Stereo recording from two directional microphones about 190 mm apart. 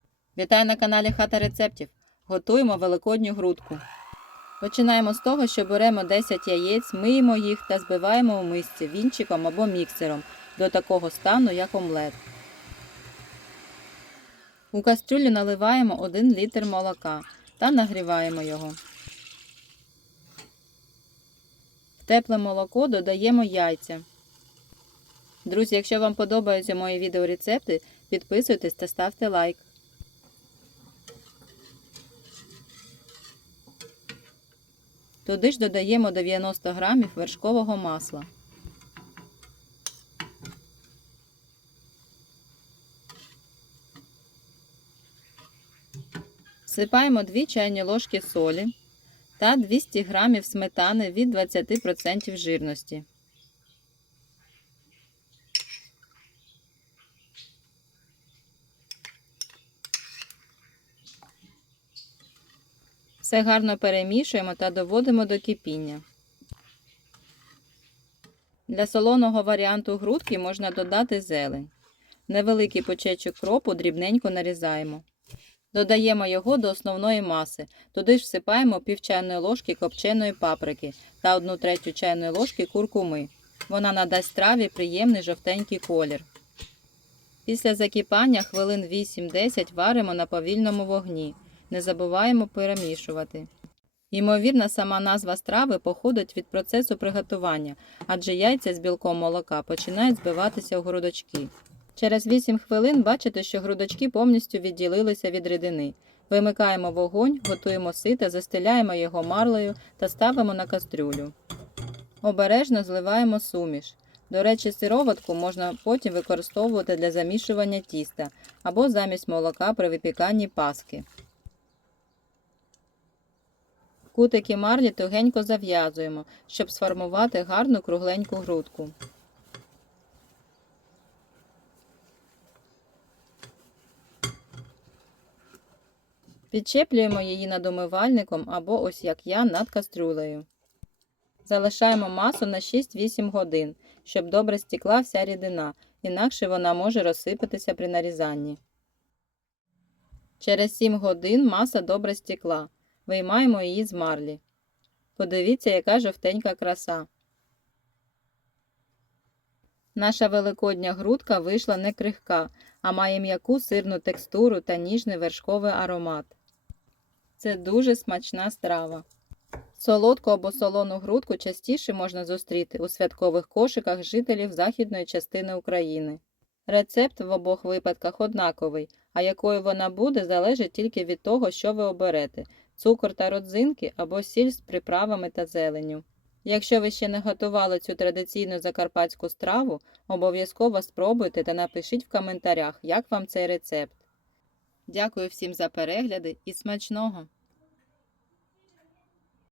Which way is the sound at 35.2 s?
25° left (ahead or behind).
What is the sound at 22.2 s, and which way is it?
Speech, 25° left (ahead or behind).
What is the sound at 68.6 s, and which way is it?
Speech, 25° left (ahead or behind).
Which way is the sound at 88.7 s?
30° left (ahead or behind).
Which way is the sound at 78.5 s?
25° left (ahead or behind).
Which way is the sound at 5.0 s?
25° left (ahead or behind).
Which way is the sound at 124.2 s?
25° left (ahead or behind).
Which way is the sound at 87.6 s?
30° left (ahead or behind).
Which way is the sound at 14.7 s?
25° left (ahead or behind).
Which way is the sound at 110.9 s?
25° left (ahead or behind).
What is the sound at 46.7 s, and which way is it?
Speech, 30° left (ahead or behind).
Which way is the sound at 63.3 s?
25° left (ahead or behind).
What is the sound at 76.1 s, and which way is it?
Speech, 25° left (ahead or behind).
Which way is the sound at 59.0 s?
20° right (ahead or behind).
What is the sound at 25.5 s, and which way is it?
Speech, 25° left (ahead or behind).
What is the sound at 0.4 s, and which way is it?
Speech, 30° left (ahead or behind).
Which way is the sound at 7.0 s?
25° left (ahead or behind).